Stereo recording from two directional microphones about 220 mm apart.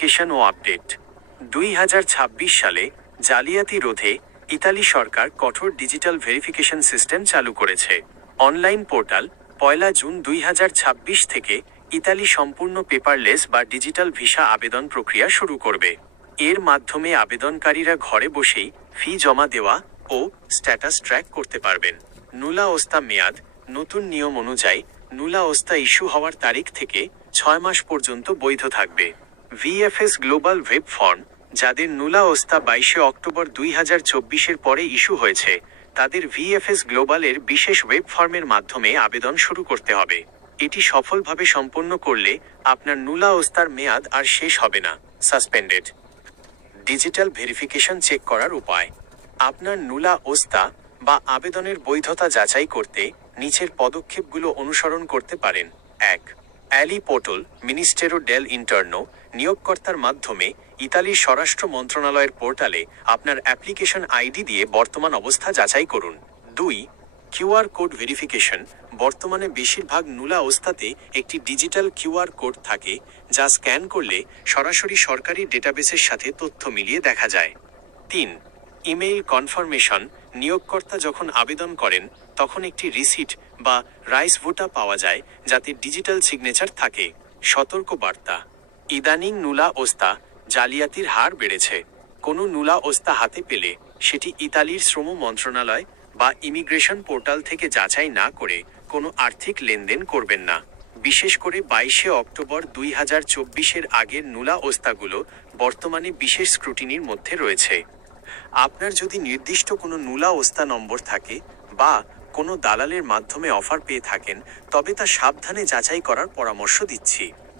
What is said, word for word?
Notification ও update. দুই হাজার ছাব্বিশ সালে জালিয়াতি রোধে ইতালি সরকার কঠোর ডিজিটাল ভেরিফিকেশন সিস্টেম চালু করেছে। অনলাইন পোর্টাল পয়লা জুন দুই হাজার ছাব্বিশ থেকে ইতালি সম্পূর্ণ পেপারলেস বা ডিজিটাল ভিসা আবেদন প্রক্রিয়া শুরু করবে। এর মাধ্যমে আবেদনকারীরা ঘরে বসেই ফি জমা দেওয়া ও স্ট্যাটাস ট্র্যাক করতে পারবেন। নুলা ওস্তা মেয়াদ নতুন নিয়ম অনুযায়ী নুলা ওস্তা ইস্যু হওয়ার তারিখ থেকে ছয় মাস পর্যন্ত বৈধ থাকবে। ভিএফএস গ্লোবাল ওয়েব ফর্ম যাদের নুলা ওস্তা বাইশে অক্টোবর দুই হাজার চব্বিশের পরে ইস্যু হয়েছে তাদের ভিএফএস গ্লোবালের বিশেষ ওয়েব ফর্মের মাধ্যমে আবেদন শুরু করতে হবে। এটি সফলভাবে সম্পন্ন করলে আপনার নুলা ওস্তার মেয়াদ আর শেষ হবে না। সাসপেন্ডেড ডিজিটাল ভেরিফিকেশন চেক করার উপায়। আপনার নুলা ওস্তা বা আবেদনের বৈধতা যাচাই করতে নিচের পদক্ষেপগুলো অনুসরণ করতে পারেন। এক অ্যালি পোর্টাল মিনিস্টেরো ডেল ইন্টারনো নিয়োগকর্তার মাধ্যমে ইতালির স্বরাষ্ট্র মন্ত্রণালয়ের পোর্টালে আপনার অ্যাপ্লিকেশন আইডি দিয়ে বর্তমান অবস্থা যাচাই করুন। দুই কিউআর কোড ভেরিফিকেশন। বর্তমানে বেশিরভাগ নুলা ওস্তাতে একটি ডিজিটাল কিউআর কোড থাকে যা স্ক্যান করলে সরাসরি সরকারি ডেটাবেসের সাথে তথ্য মিলিয়ে দেখা যায়। তিন ইমেইল কনফার্মেশন। নিয়োগকর্তা যখন আবেদন করেন তখন একটি রিসিট বা রাইস ভোটা পাওয়া যায় যাতে ডিজিটাল সিগনেচার থাকে। সতর্কবার্তা ইদানিং নুলা ওস্তা জালিয়াতির হার বেড়েছে। কোনো নুলা ওস্তা হাতে পেলে সেটি ইতালির শ্রম মন্ত্রণালয় বা ইমিগ্রেশন পোর্টাল থেকে যাচাই না করে কোনো আর্থিক লেনদেন করবেন না। বিশেষ করে বাইশে অক্টোবর দুই হাজার চব্বিশের আগের নুলা ওস্তাগুলো বর্তমানে বিশেষ স্ক্রুটিনির মধ্যে রয়েছে। আপনার যদি নির্দিষ্ট কোনো নুলা ওস্তা নম্বর থাকে বা কোনো দালালের মাধ্যমে অফার পেয়ে থাকেন তবে তা সাবধানে যাচাই করার পরামর্শ দিচ্ছি।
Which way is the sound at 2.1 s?
45° right (ahead or behind).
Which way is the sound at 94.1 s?
45° right (ahead or behind).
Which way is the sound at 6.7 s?
75° right (ahead or behind).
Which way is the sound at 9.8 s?
70° right (ahead or behind).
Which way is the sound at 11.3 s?
45° right (ahead or behind).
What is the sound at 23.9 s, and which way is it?
Speech, 45° right (ahead or behind).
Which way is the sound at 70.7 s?
45° right (ahead or behind).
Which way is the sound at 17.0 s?
50° right (ahead or behind).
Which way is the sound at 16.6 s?
70° right (ahead or behind).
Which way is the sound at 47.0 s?
45° right (ahead or behind).